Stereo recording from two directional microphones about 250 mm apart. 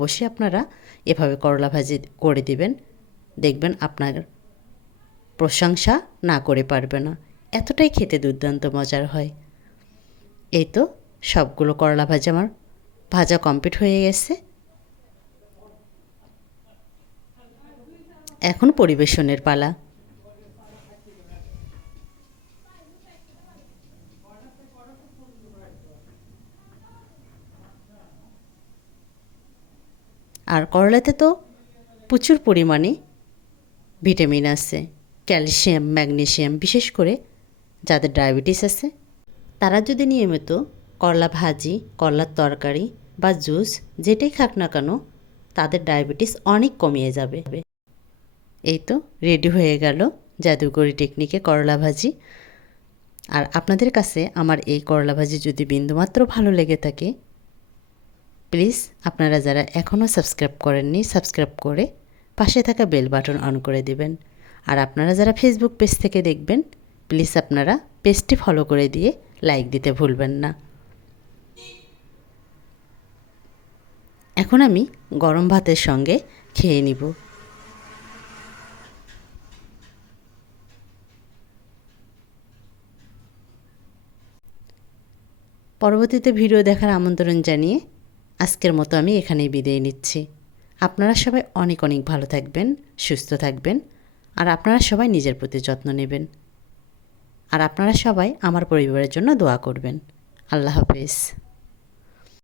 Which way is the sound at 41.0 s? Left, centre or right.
Left.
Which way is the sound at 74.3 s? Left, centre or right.
Left.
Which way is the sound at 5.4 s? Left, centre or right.
Left.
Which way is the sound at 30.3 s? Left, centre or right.
Left.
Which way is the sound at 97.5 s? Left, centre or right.
Left.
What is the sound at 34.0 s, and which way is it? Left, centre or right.
A woman's voice, left.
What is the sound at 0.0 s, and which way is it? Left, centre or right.
Speech, left.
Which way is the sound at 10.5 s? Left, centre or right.
Left.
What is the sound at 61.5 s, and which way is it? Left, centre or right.
Speech, left.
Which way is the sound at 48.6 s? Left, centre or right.
Left.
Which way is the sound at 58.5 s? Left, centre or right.
Left.